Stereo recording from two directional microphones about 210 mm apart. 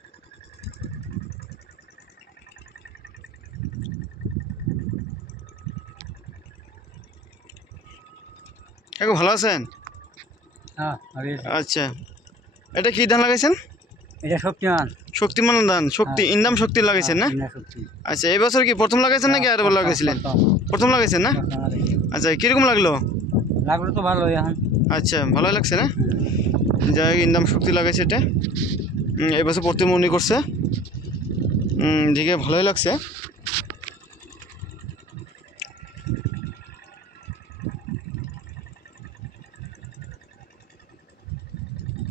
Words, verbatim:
কাকু ভালো আছেন? হ্যাঁ ভালো আছি। আচ্ছা, এটা কি ধান লাগাইছেন? এটা শক্তিমান। শক্তিমান ধান, শক্তি ইনদাম শক্তি লাগাইছেন না? আচ্ছা, এই বছর কি প্রথম লাগাইছেন নাকি আরেকবার লাগাইছিলেন? প্রথম লাগাইছেন না? আচ্ছা, কিরকম লাগলো? লাগলো তো ভালো এখন। আচ্ছা, ভালো লাগছে না? যাই ইনদাম শক্তি লাগাইছে, এটা এই বছর প্রতিমনি করছে, দেখে ভালোই লাগছে।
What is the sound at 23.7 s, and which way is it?
Speech, 10° right (ahead or behind).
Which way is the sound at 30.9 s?
15° left (ahead or behind).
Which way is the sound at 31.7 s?
20° left (ahead or behind).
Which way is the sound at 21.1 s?
15° left (ahead or behind).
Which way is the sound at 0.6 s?
50° left (ahead or behind).